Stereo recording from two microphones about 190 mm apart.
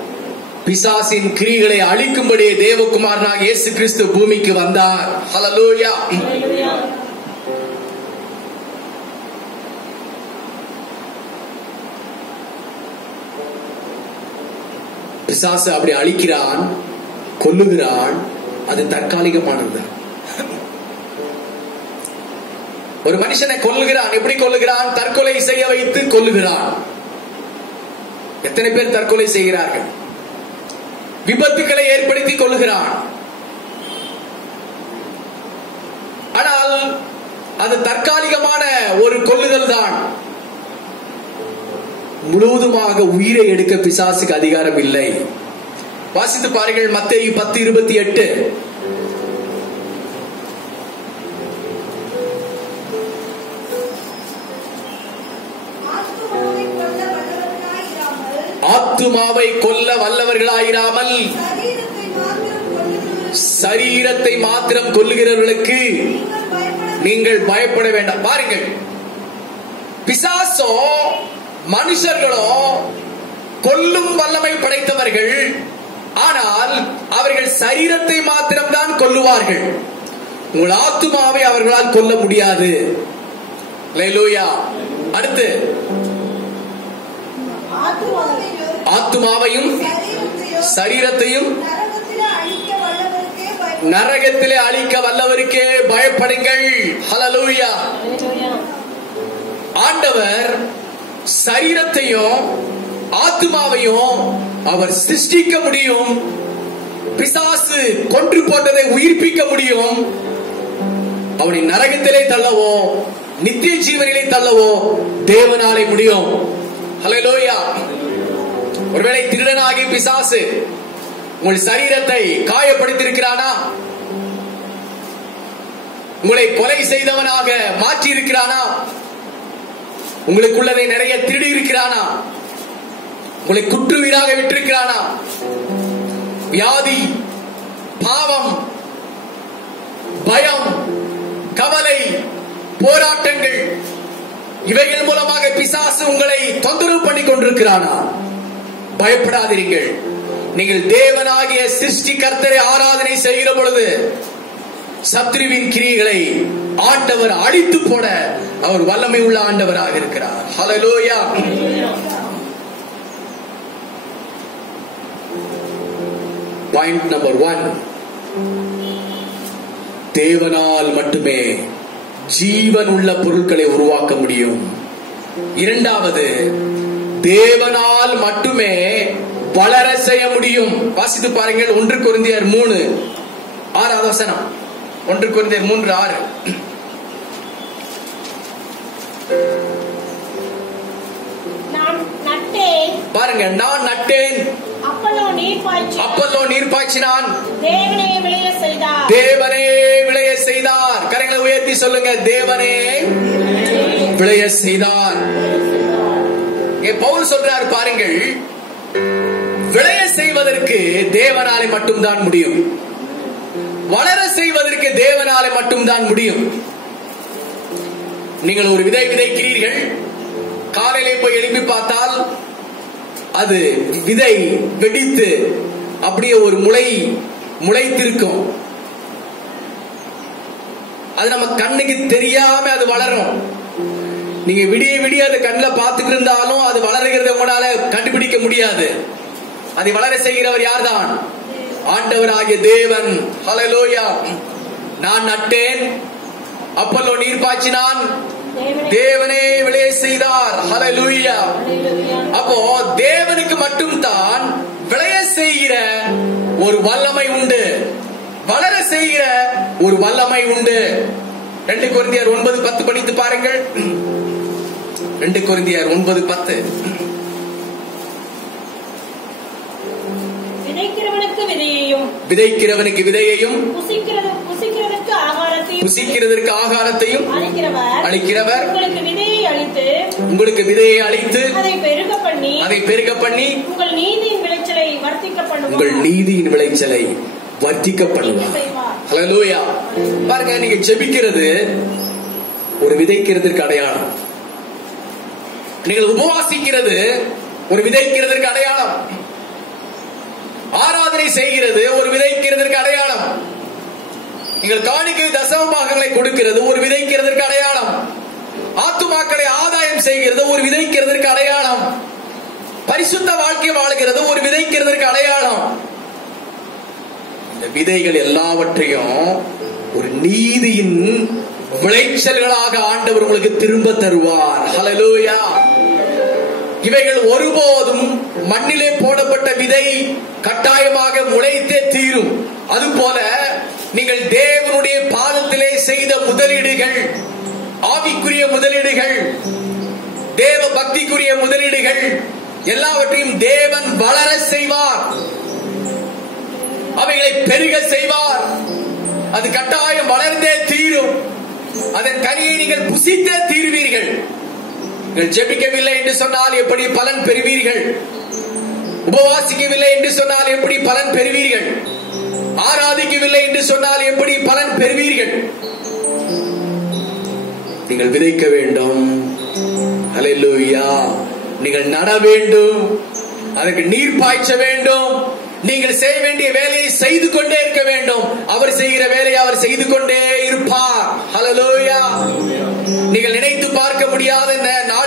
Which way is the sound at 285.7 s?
55° right (ahead or behind).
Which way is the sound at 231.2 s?
55° right (ahead or behind).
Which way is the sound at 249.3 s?
55° right (ahead or behind).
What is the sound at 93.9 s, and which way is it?
A man's voice, 55° right (ahead or behind).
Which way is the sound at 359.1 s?
55° right (ahead or behind).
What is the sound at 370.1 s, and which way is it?
A man's voice, 55° right (ahead or behind).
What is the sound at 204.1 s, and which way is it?
Speech, 55° right (ahead or behind).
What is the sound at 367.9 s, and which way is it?
A man's voice, 55° right (ahead or behind).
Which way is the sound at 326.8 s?
55° right (ahead or behind).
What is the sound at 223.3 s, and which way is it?
A man's voice, 55° right (ahead or behind).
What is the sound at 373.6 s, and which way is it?
A man's voice, 55° right (ahead or behind).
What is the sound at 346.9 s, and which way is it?
A man's voice, 55° right (ahead or behind).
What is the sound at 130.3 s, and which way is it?
A man's voice, 55° right (ahead or behind).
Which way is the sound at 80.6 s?
55° right (ahead or behind).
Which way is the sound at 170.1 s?
55° right (ahead or behind).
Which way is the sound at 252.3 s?
55° right (ahead or behind).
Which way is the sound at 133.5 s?
55° right (ahead or behind).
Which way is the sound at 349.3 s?
55° right (ahead or behind).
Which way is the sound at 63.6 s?
55° right (ahead or behind).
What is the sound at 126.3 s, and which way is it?
A man's voice, 55° right (ahead or behind).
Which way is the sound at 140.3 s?
55° right (ahead or behind).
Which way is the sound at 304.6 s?
55° right (ahead or behind).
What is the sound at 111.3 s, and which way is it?
A man's voice, 55° right (ahead or behind).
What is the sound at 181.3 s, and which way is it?
Speech, 55° right (ahead or behind).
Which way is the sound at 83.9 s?
55° right (ahead or behind).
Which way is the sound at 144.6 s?
55° right (ahead or behind).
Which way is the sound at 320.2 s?
55° right (ahead or behind).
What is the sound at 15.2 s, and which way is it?
Speech, 55° right (ahead or behind).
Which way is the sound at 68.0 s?
55° right (ahead or behind).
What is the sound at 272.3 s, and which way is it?
Speech, 55° right (ahead or behind).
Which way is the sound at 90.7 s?
55° right (ahead or behind).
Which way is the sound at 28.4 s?
55° right (ahead or behind).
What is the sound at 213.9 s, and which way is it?
Speech, 55° right (ahead or behind).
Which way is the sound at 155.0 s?
55° right (ahead or behind).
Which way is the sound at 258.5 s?
55° right (ahead or behind).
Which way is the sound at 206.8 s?
55° right (ahead or behind).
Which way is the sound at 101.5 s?
55° right (ahead or behind).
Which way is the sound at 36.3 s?
55° right (ahead or behind).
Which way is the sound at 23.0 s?
55° right (ahead or behind).